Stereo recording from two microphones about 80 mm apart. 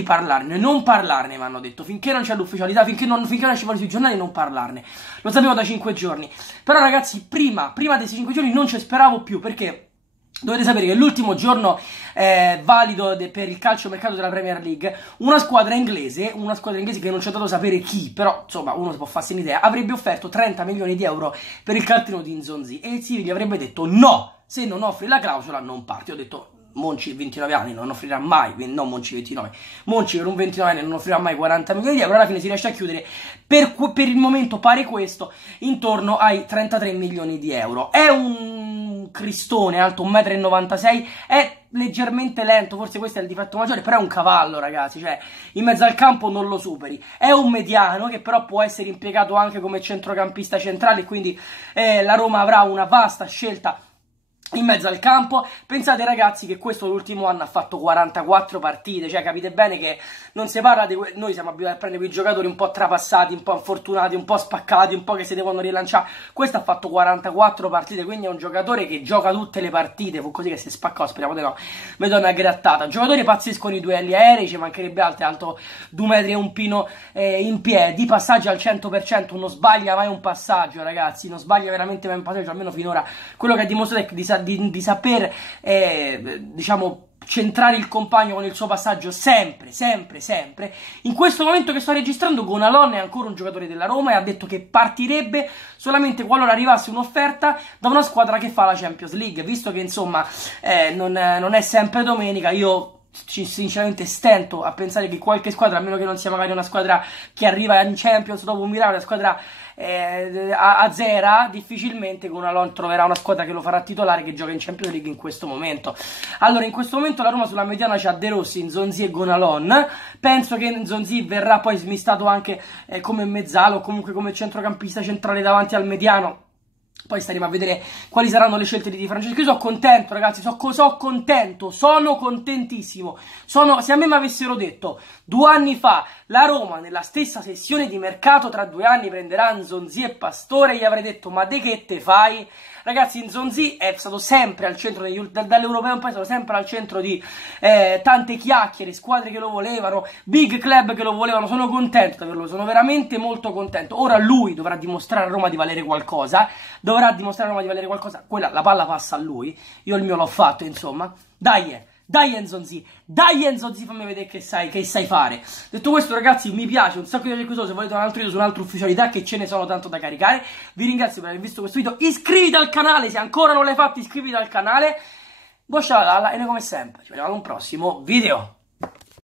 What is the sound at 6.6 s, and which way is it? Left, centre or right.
Speech, right.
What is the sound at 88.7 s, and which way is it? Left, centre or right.
Speech, right.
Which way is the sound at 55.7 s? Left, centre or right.
Right.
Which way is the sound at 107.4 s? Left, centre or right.
Right.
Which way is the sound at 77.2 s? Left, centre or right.
Right.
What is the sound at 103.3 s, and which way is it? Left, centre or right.
Speech, right.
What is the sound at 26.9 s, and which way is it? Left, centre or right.
Speech, right.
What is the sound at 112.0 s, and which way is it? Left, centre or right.
Speech, right.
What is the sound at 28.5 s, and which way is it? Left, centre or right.
Speech, right.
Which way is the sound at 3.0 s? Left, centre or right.
Right.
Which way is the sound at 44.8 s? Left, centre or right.
Right.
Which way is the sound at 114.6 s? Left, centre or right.
Centre.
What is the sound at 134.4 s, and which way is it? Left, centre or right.
Speech, right.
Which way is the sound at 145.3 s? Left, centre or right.
Right.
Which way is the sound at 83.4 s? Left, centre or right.
Right.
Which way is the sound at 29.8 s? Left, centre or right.
Right.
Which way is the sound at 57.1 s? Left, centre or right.
Right.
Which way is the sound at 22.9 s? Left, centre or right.
Right.